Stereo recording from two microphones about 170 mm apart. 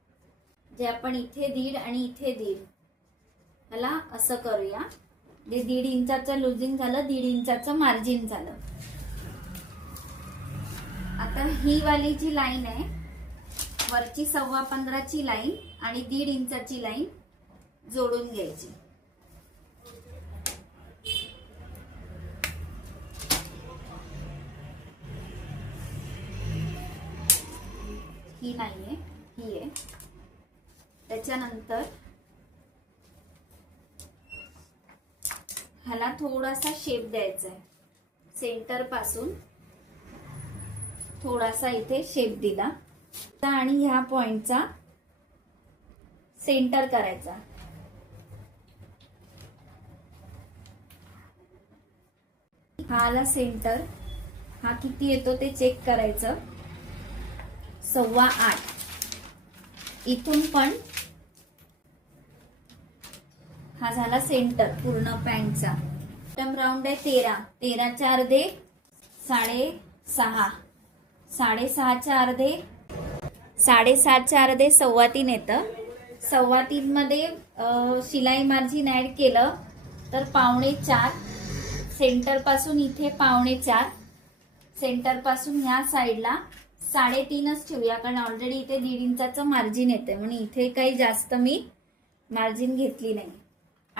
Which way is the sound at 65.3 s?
65° right (ahead or behind).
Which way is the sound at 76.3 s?
50° right (ahead or behind).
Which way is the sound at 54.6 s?
55° right (ahead or behind).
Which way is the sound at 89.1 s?
40° right (ahead or behind).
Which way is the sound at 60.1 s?
40° right (ahead or behind).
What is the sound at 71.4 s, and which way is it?
A woman's voice, 35° right (ahead or behind).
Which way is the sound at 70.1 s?
35° right (ahead or behind).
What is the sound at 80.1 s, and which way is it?
A woman's voice, 30° right (ahead or behind).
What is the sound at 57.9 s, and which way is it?
A woman's voice, 50° right (ahead or behind).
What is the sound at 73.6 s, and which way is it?
A woman's voice, 40° right (ahead or behind).